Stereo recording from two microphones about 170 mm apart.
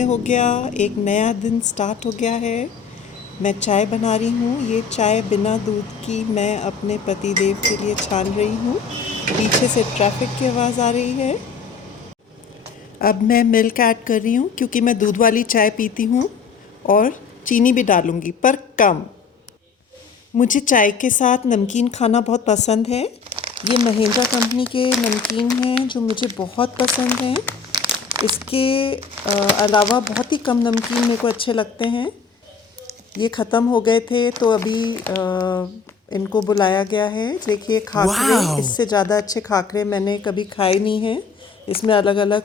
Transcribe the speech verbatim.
हो गया, एक नया दिन स्टार्ट हो गया है। मैं चाय बना रही हूँ। ये चाय बिना दूध की मैं अपने पति देव के लिए छान रही हूँ। पीछे से ट्रैफिक की आवाज़ आ रही है। अब मैं मिल्क ऐड कर रही हूँ क्योंकि मैं दूध वाली चाय पीती हूँ, और चीनी भी डालूँगी पर कम। मुझे चाय के साथ नमकीन खाना बहुत पसंद है। ये महिंद्रा कंपनी के नमकीन हैं जो मुझे बहुत पसंद हैं। इसके अलावा बहुत ही कम नमकीन मेरे को अच्छे लगते हैं। ये ख़त्म हो गए थे तो अभी आ, इनको बुलाया गया है। देखिए खाकरे, इससे ज़्यादा अच्छे खाकरे मैंने कभी खाए नहीं हैं। इसमें अलग अलग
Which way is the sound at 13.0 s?
60° left (ahead or behind).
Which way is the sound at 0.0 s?
45° left (ahead or behind).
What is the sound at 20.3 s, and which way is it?
Speech, 50° left (ahead or behind).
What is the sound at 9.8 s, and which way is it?
Speech, 45° left (ahead or behind).